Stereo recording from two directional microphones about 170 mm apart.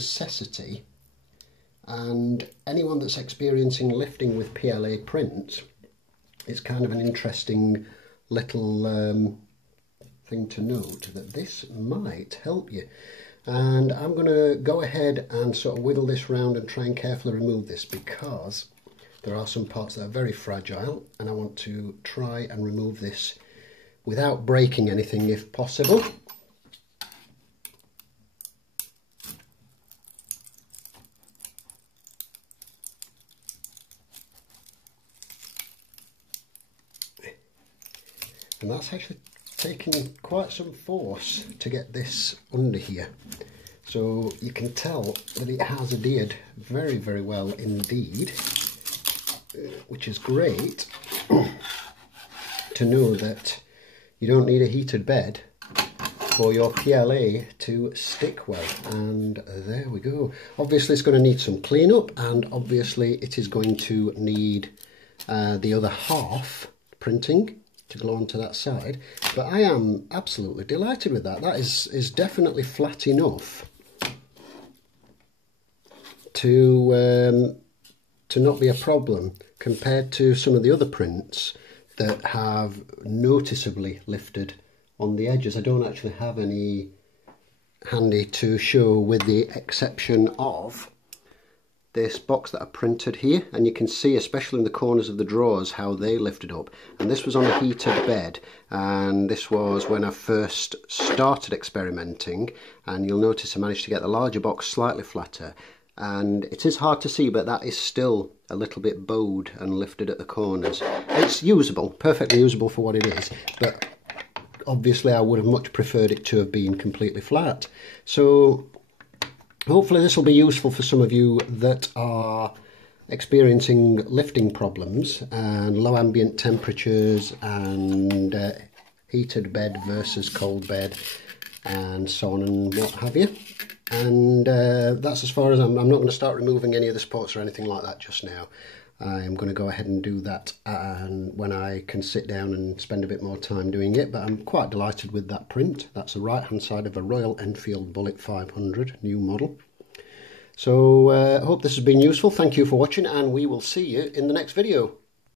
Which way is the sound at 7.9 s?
65° left (ahead or behind).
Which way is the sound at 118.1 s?
45° left (ahead or behind).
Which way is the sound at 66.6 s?
65° left (ahead or behind).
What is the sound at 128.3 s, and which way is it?
Speech, 60° left (ahead or behind).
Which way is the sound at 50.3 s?
45° left (ahead or behind).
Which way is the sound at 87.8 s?
70° left (ahead or behind).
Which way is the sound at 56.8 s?
50° left (ahead or behind).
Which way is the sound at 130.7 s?
55° left (ahead or behind).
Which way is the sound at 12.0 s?
45° left (ahead or behind).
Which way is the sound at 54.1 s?
50° left (ahead or behind).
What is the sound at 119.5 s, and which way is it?
Speech, 45° left (ahead or behind).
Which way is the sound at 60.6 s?
65° left (ahead or behind).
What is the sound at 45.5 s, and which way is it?
Speech, 45° left (ahead or behind).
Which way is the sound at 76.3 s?
70° left (ahead or behind).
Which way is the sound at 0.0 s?
30° left (ahead or behind).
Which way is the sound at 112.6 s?
50° left (ahead or behind).